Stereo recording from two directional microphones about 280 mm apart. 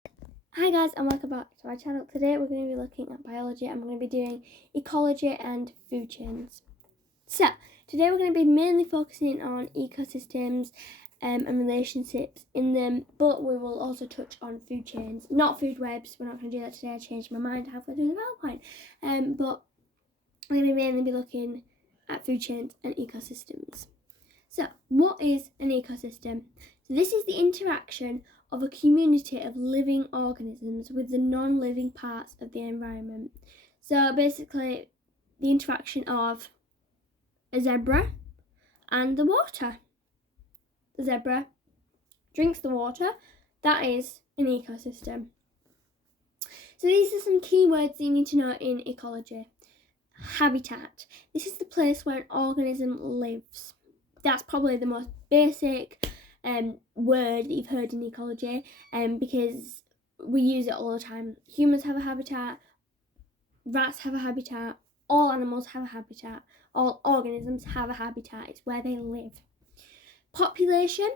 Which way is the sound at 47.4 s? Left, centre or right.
Right.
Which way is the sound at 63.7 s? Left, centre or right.
Right.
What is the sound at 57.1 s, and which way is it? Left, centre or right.
A woman's voice, right.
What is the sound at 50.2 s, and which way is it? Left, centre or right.
A woman's voice, right.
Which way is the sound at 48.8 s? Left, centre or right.
Right.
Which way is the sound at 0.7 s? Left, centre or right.
Right.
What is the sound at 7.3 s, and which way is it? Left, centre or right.
A woman's voice, right.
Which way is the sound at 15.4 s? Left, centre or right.
Right.